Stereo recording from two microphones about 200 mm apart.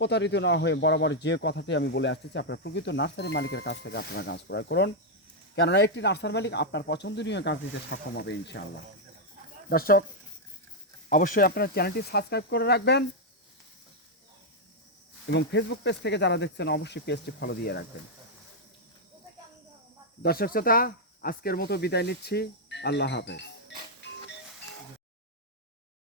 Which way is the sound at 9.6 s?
45° left (ahead or behind).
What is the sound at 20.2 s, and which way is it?
Speech, 50° left (ahead or behind).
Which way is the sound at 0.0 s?
60° left (ahead or behind).